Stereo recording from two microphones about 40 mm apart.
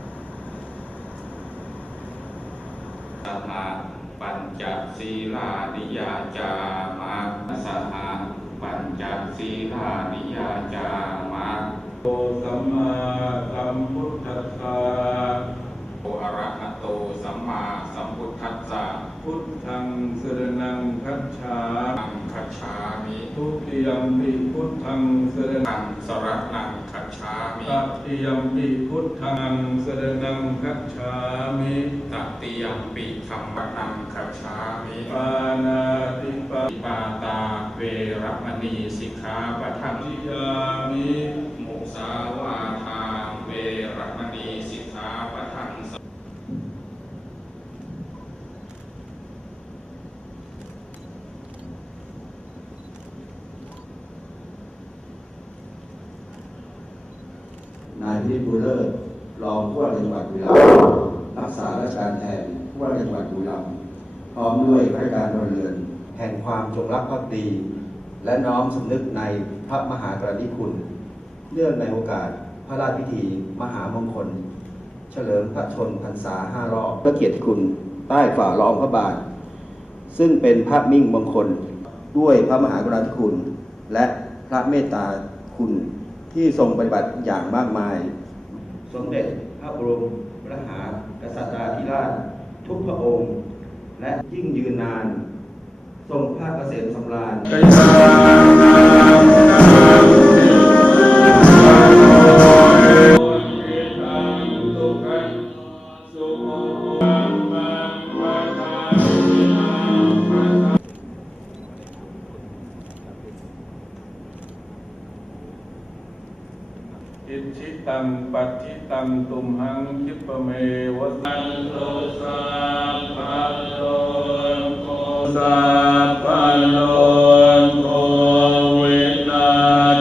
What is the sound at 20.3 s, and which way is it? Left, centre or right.
A man's voice, centre.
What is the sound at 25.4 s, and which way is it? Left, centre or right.
Speech, centre.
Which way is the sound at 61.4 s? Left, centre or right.
Left.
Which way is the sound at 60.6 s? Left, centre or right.
Centre.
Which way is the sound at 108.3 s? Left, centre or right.
Left.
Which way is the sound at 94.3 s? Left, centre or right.
Centre.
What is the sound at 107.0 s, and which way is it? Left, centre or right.
Music, left.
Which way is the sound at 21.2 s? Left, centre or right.
Centre.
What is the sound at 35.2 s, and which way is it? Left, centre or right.
Speech, centre.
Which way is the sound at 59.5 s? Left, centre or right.
Centre.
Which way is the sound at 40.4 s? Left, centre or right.
Centre.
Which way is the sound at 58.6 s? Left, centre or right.
Centre.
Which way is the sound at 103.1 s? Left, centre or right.
Centre.